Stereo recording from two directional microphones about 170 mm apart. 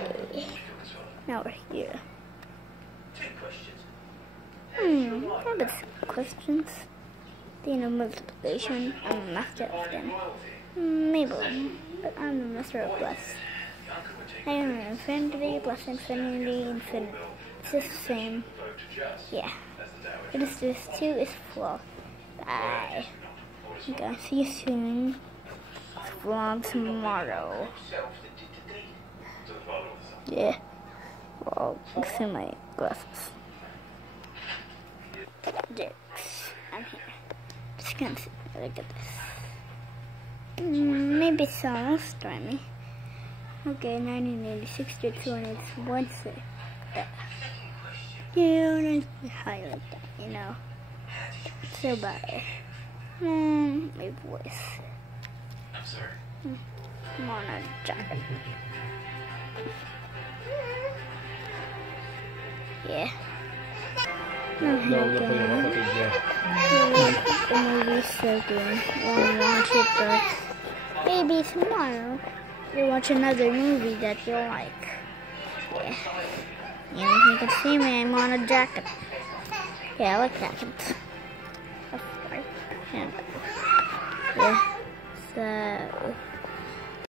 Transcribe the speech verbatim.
Now we're here. Hmm, I have questions. Do you know multiplication? I'm a math teacher then. Maybe, but I'm the master of plus. I am infinity plus infinity, infinity. It's just the same. Yeah. It is this two is four. Bye. I'm gonna see you soon. Vlog tomorrow. Yeah. Well, I'll see my glasses. Dicks. I'm here. Just gonna see. Look at this. Mm, maybe someone's trying me. Okay, nineteen eighty-six to two and it's Wednesday. Yeah, I want to highlight that, you know. So bye. Hmm, my voice. I'm sorry. Hmm. I'm on a jacket. Yeah. No, the movie's so good. Wanna watch it, but maybe tomorrow we'll watch another movie that you like. Yeah. Yeah, you can see me, I'm on a jacket. Yeah, I like jackets. Yeah. Yeah. So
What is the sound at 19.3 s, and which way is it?
A woman's voice, 10° right (ahead or behind).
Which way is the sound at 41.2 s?
10° right (ahead or behind).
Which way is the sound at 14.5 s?
Centre (ahead or behind).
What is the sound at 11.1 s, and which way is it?
Speech, centre (ahead or behind).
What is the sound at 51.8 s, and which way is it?
Speech, 15° right (ahead or behind).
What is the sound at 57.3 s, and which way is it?
Speech, 5° right (ahead or behind).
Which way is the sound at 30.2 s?
Centre (ahead or behind).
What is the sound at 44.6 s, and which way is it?
Speech, 10° left (ahead or behind).